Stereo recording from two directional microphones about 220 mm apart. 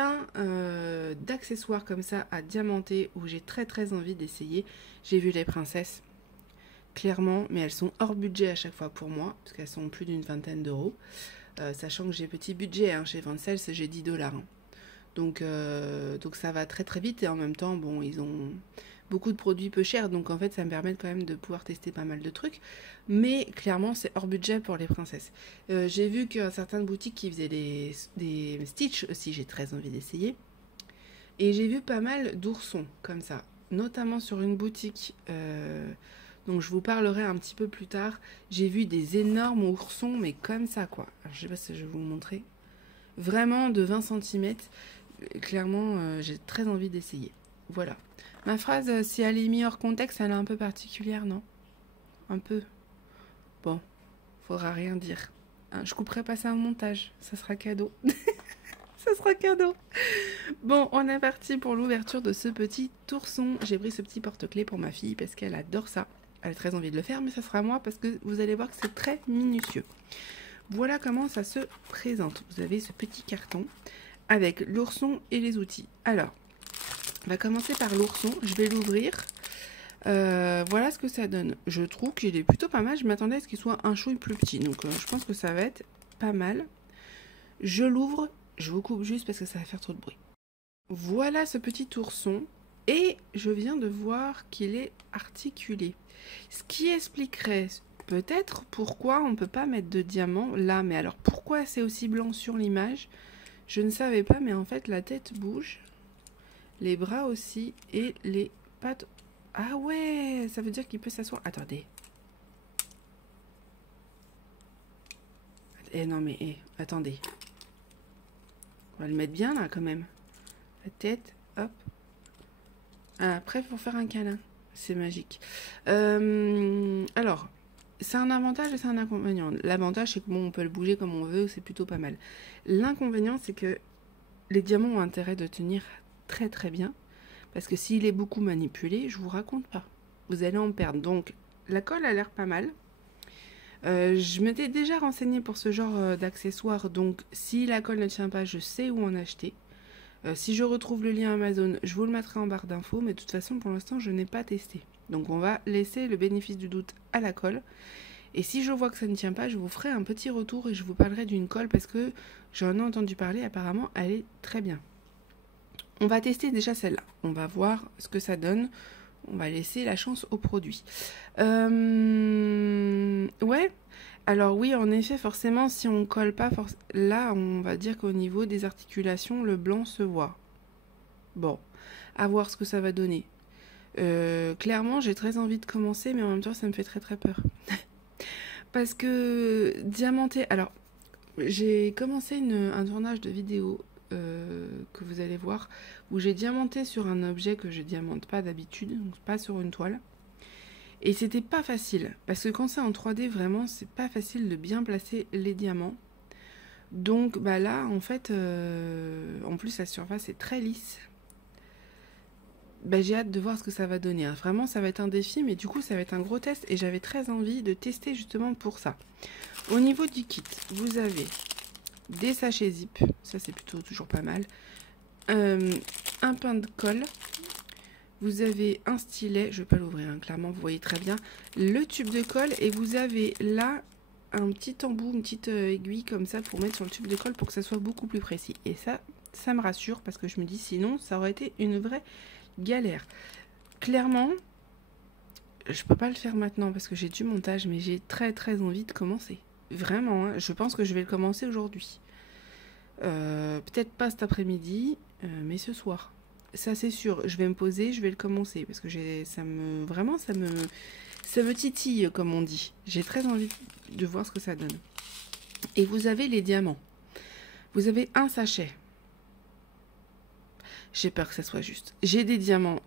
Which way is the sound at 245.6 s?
50° right (ahead or behind).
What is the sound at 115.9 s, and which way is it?
Speech, 45° right (ahead or behind).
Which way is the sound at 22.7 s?
50° right (ahead or behind).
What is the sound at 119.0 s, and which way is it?
Speech, 45° right (ahead or behind).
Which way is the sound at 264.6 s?
Centre (ahead or behind).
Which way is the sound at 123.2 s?
40° right (ahead or behind).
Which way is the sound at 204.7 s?
50° right (ahead or behind).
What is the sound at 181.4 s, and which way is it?
Speech, 50° right (ahead or behind).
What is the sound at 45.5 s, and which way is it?
Speech, 45° right (ahead or behind).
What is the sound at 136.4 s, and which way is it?
Speech, 45° right (ahead or behind).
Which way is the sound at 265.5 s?
45° right (ahead or behind).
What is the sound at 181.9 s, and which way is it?
Speech, 45° right (ahead or behind).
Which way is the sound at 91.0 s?
35° right (ahead or behind).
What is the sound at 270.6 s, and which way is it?
Speech, 50° right (ahead or behind).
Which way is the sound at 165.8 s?
50° right (ahead or behind).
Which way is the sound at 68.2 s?
45° right (ahead or behind).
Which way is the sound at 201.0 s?
50° right (ahead or behind).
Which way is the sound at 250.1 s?
50° right (ahead or behind).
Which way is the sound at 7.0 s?
50° right (ahead or behind).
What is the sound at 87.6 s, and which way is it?
Speech, 35° right (ahead or behind).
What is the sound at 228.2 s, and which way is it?
Speech, 45° right (ahead or behind).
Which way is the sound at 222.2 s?
45° right (ahead or behind).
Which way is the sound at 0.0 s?
50° right (ahead or behind).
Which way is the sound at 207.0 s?
50° right (ahead or behind).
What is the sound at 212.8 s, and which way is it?
Speech, 50° right (ahead or behind).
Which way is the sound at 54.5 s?
45° right (ahead or behind).